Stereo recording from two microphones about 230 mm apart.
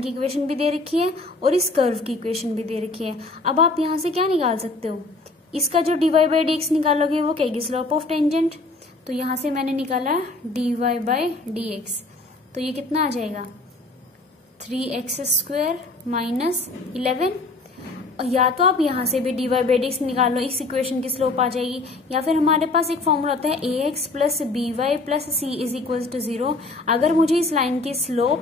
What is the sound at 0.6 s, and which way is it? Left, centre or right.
A woman's voice, right.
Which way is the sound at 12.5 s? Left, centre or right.
Right.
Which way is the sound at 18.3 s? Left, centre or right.
Right.